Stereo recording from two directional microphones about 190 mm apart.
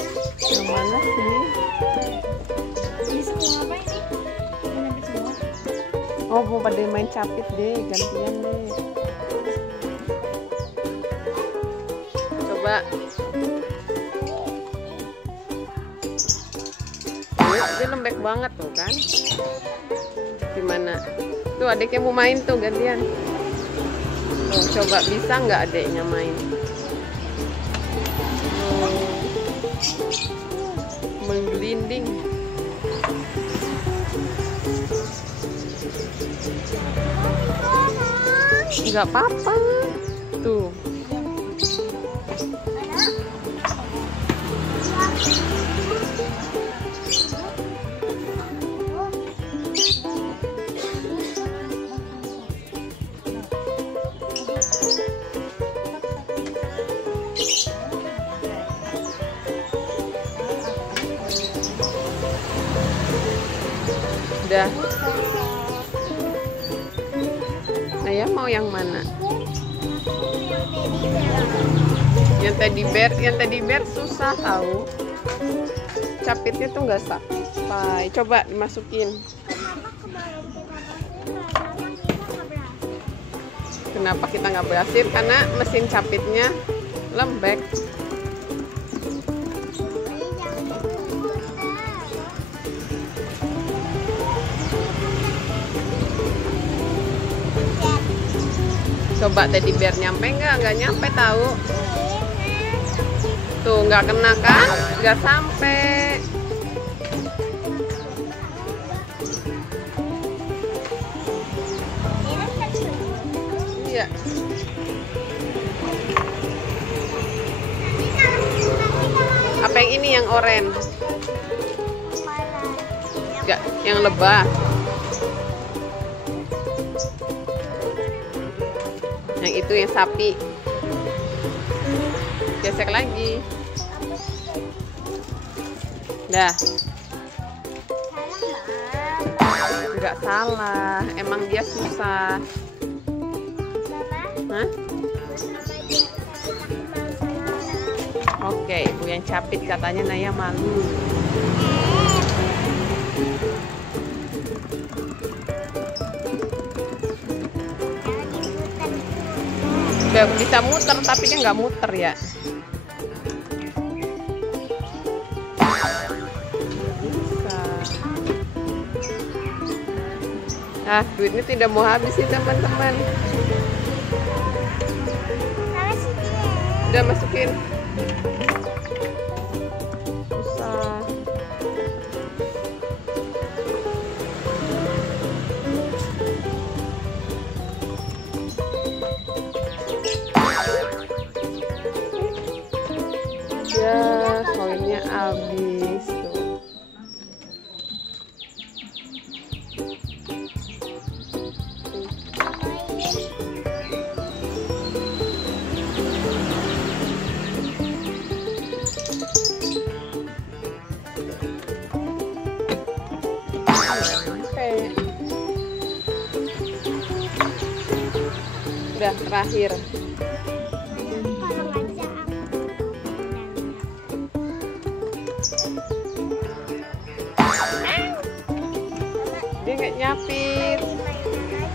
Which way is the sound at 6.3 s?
10° left (ahead or behind).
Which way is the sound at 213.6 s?
Centre (ahead or behind).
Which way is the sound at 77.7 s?
25° left (ahead or behind).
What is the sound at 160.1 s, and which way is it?
Speech, 5° left (ahead or behind).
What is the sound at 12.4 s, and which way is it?
Music, centre (ahead or behind).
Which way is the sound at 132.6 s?
Centre (ahead or behind).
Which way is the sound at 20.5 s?
5° left (ahead or behind).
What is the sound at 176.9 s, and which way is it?
Speech, centre (ahead or behind).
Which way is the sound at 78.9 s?
20° left (ahead or behind).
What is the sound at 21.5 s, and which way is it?
Speech, 5° right (ahead or behind).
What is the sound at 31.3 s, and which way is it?
Speech, centre (ahead or behind).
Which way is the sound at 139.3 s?
Centre (ahead or behind).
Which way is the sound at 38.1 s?
20° right (ahead or behind).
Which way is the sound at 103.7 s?
5° left (ahead or behind).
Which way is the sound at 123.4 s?
10° left (ahead or behind).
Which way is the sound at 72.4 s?
Centre (ahead or behind).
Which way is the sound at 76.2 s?
10° left (ahead or behind).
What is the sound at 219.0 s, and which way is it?
Speech, centre (ahead or behind).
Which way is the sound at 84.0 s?
20° left (ahead or behind).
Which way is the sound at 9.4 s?
Centre (ahead or behind).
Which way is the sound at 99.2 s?
Centre (ahead or behind).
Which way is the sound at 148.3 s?
Centre (ahead or behind).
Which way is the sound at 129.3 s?
5° left (ahead or behind).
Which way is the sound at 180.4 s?
Centre (ahead or behind).